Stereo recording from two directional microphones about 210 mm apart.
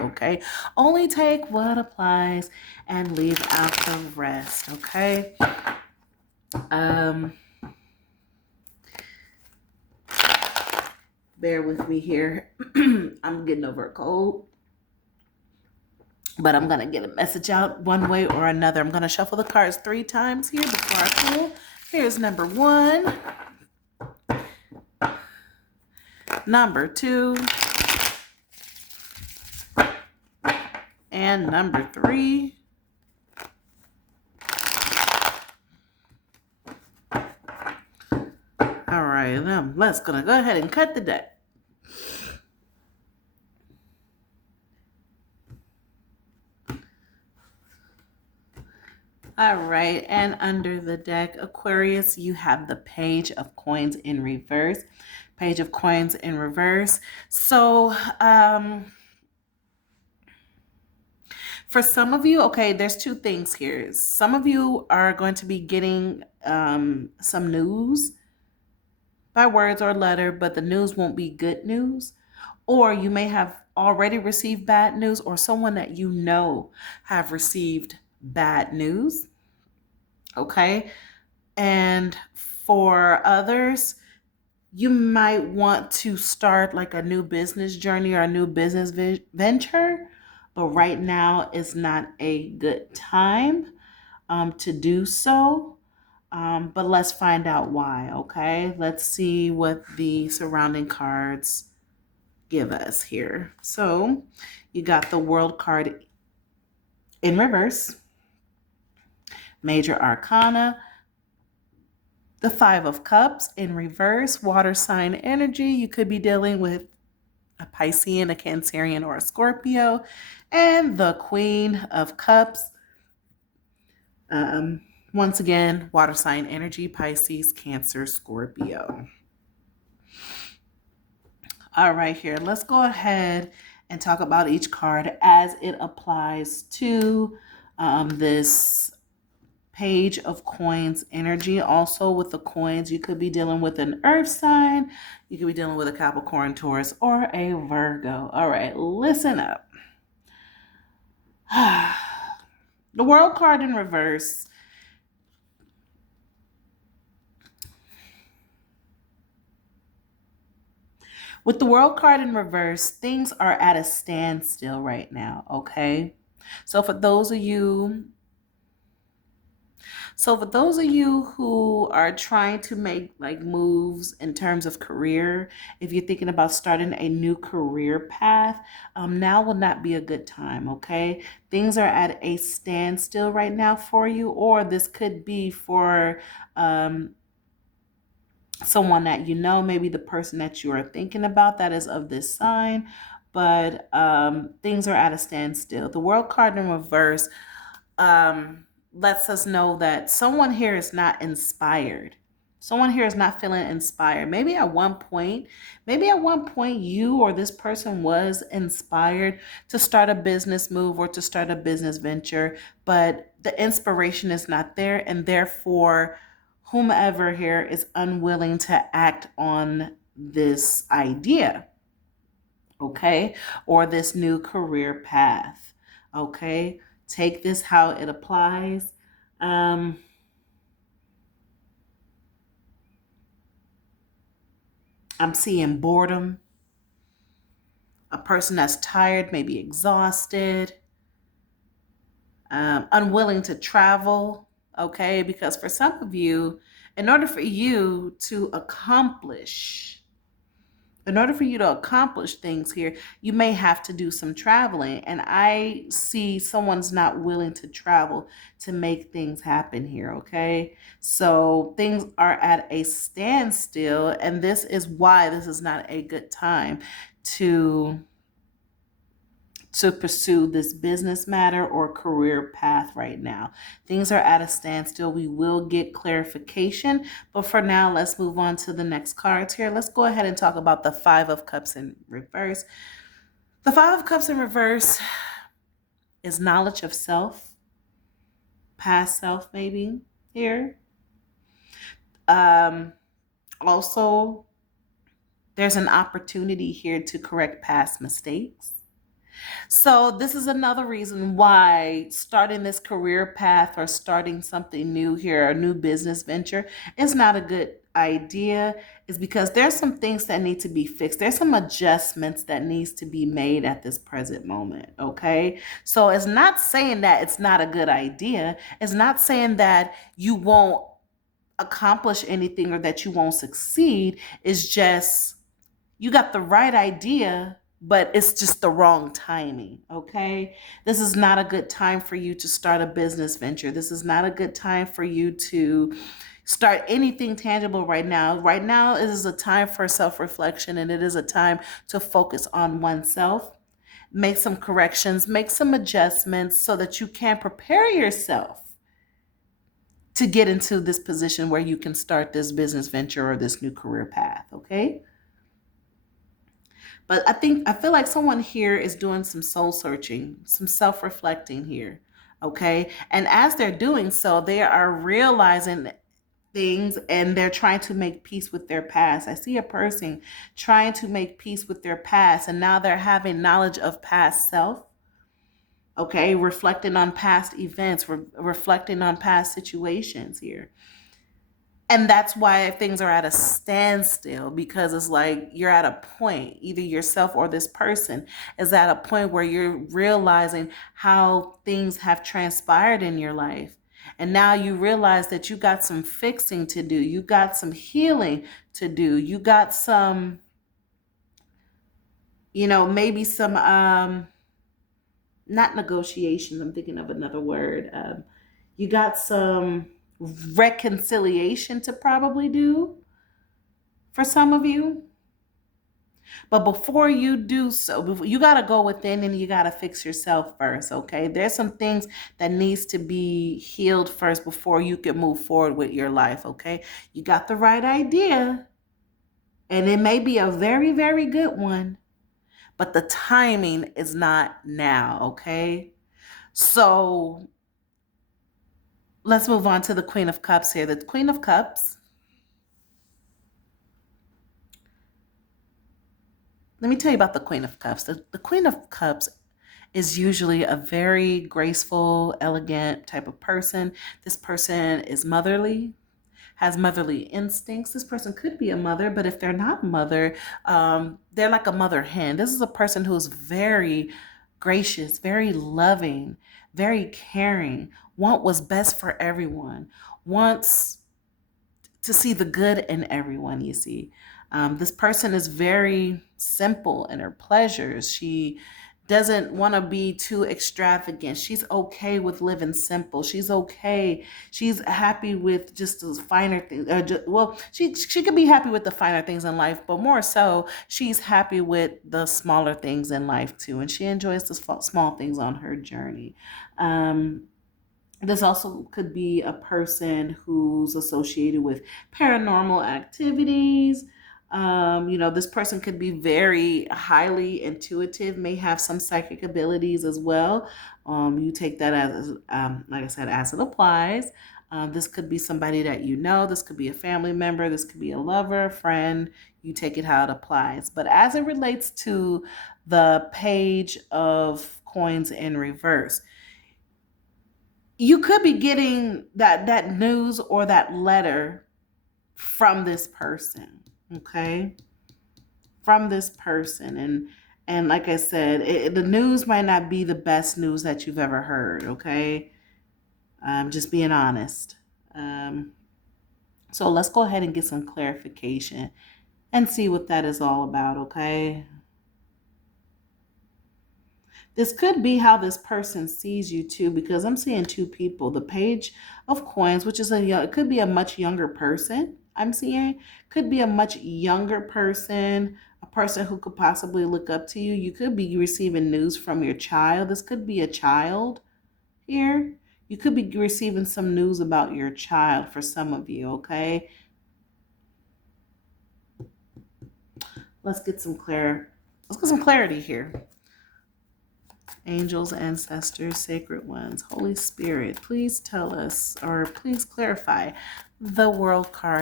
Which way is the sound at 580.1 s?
35° left (ahead or behind).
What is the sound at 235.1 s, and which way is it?
Speech, 35° left (ahead or behind).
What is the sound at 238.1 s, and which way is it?
Speech, 50° left (ahead or behind).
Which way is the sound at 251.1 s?
40° left (ahead or behind).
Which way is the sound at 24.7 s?
15° left (ahead or behind).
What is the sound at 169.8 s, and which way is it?
Speech, 45° left (ahead or behind).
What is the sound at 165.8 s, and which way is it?
Speech, 40° left (ahead or behind).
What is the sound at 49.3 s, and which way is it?
Speech, 40° left (ahead or behind).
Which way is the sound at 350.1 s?
40° left (ahead or behind).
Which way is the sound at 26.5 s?
55° left (ahead or behind).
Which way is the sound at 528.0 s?
40° left (ahead or behind).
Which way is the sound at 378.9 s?
45° left (ahead or behind).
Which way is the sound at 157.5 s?
45° left (ahead or behind).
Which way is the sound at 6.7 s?
50° left (ahead or behind).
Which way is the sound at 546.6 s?
35° left (ahead or behind).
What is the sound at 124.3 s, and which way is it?
Speech, 40° left (ahead or behind).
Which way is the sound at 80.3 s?
45° left (ahead or behind).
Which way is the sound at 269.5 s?
35° left (ahead or behind).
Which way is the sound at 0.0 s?
50° left (ahead or behind).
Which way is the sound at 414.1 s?
40° left (ahead or behind).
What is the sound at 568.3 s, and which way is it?
Speech, 35° left (ahead or behind).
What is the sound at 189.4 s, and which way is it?
A woman's voice, 35° left (ahead or behind).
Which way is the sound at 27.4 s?
5° left (ahead or behind).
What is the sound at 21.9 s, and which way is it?
Speech, 55° left (ahead or behind).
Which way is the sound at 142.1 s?
40° left (ahead or behind).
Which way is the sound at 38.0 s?
50° left (ahead or behind).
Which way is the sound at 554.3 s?
30° left (ahead or behind).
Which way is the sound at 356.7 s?
40° left (ahead or behind).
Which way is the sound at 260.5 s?
40° left (ahead or behind).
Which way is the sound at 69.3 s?
45° left (ahead or behind).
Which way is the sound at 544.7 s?
35° left (ahead or behind).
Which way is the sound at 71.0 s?
45° left (ahead or behind).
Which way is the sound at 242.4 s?
50° left (ahead or behind).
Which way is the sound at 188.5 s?
35° left (ahead or behind).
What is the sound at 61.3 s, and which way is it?
Speech, 50° left (ahead or behind).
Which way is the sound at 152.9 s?
35° left (ahead or behind).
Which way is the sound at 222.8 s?
35° left (ahead or behind).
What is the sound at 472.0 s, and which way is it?
A woman's voice, 50° left (ahead or behind).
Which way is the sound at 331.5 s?
40° left (ahead or behind).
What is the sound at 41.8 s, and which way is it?
Gasp, 35° left (ahead or behind).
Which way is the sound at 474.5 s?
45° left (ahead or behind).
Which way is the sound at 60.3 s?
45° left (ahead or behind).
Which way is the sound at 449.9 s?
45° left (ahead or behind).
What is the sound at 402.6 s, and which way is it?
Speech, 45° left (ahead or behind).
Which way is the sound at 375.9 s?
40° left (ahead or behind).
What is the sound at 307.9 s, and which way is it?
A woman's voice, 40° left (ahead or behind).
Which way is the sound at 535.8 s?
40° left (ahead or behind).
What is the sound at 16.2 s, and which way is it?
A woman's voice, 45° left (ahead or behind).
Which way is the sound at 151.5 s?
30° left (ahead or behind).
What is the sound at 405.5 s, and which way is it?
Speech, 45° left (ahead or behind).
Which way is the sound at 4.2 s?
50° left (ahead or behind).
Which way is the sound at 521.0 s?
40° left (ahead or behind).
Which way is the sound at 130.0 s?
45° left (ahead or behind).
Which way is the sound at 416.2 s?
40° left (ahead or behind).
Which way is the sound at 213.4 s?
45° left (ahead or behind).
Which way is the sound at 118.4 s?
45° left (ahead or behind).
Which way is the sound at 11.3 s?
50° left (ahead or behind).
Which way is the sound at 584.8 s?
45° left (ahead or behind).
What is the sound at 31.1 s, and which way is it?
Speech, 50° left (ahead or behind).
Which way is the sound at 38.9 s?
55° left (ahead or behind).